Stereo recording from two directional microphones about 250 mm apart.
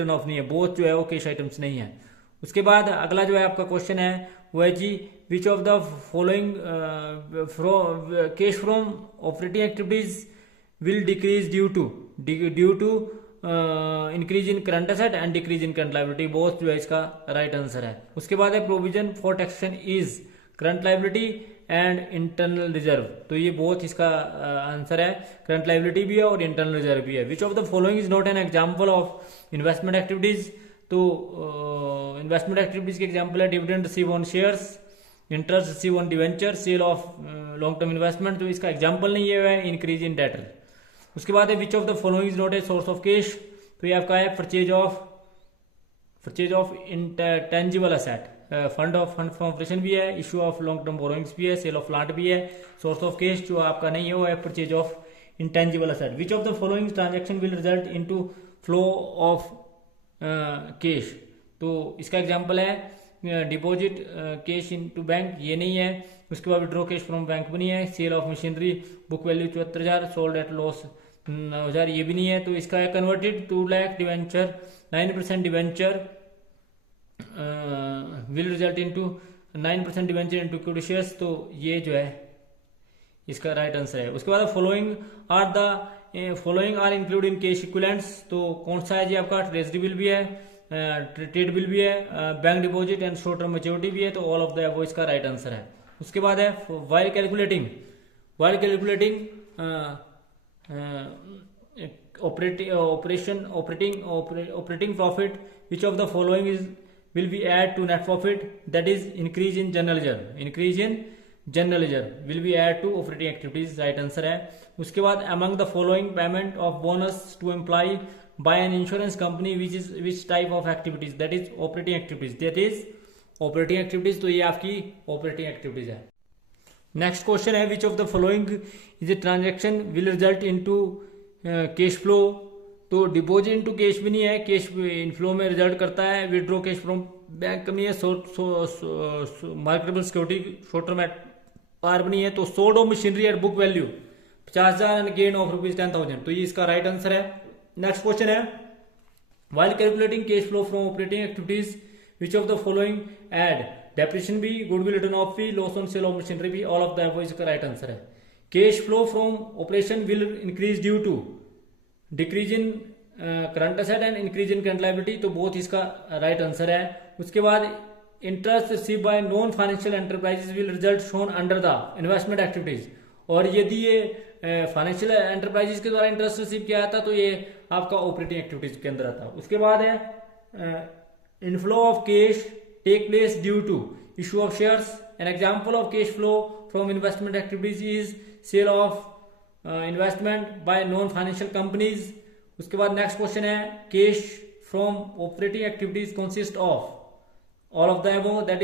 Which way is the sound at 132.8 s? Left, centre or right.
Right.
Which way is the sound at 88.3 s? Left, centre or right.
Right.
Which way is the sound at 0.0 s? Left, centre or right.
Right.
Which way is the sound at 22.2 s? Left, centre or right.
Right.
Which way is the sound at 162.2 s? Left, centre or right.
Right.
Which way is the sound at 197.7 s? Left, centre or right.
Right.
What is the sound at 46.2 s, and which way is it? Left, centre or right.
Speech, right.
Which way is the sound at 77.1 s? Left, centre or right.
Right.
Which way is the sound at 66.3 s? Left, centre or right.
Right.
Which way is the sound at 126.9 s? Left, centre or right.
Right.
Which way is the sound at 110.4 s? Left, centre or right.
Right.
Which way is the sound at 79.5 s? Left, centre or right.
Right.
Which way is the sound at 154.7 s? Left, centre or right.
Right.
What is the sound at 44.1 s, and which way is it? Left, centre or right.
Speech, right.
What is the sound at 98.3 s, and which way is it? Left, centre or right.
Speech, right.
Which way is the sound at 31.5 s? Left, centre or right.
Right.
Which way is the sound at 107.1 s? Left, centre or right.
Right.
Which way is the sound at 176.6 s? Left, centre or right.
Right.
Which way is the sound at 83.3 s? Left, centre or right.
Right.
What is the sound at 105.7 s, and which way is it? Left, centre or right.
Mantra, right.